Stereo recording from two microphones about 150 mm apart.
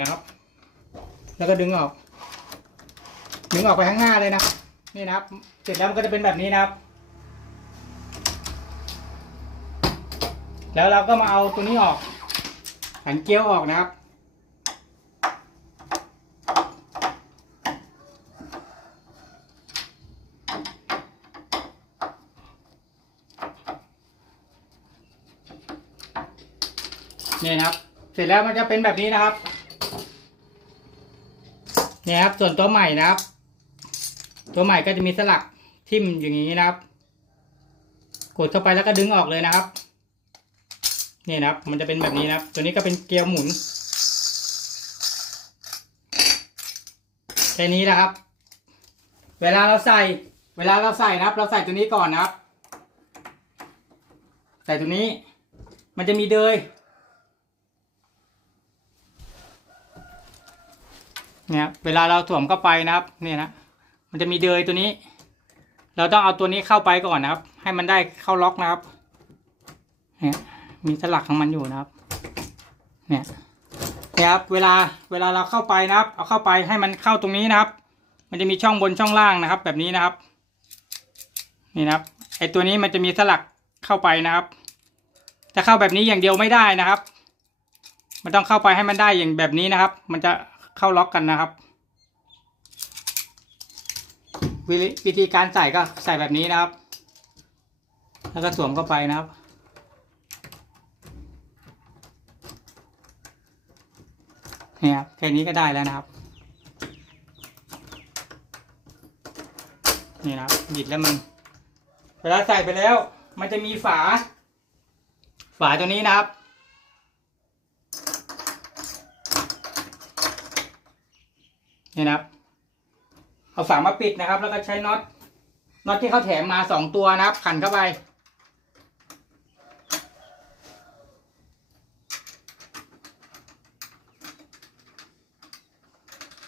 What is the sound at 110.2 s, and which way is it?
Speech, 10° right (ahead or behind).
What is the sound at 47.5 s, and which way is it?
Speech, 60° left (ahead or behind).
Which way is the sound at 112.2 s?
5° right (ahead or behind).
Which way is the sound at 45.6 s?
Centre (ahead or behind).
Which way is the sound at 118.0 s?
10° right (ahead or behind).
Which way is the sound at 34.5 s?
70° left (ahead or behind).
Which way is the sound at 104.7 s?
20° right (ahead or behind).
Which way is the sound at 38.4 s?
60° left (ahead or behind).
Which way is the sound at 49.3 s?
65° left (ahead or behind).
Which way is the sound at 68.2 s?
10° right (ahead or behind).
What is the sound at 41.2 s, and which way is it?
Speech, 55° left (ahead or behind).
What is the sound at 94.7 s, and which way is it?
Speech, 20° right (ahead or behind).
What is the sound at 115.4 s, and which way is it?
Speech, 5° left (ahead or behind).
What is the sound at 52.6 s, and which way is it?
Tick-tock, 5° right (ahead or behind).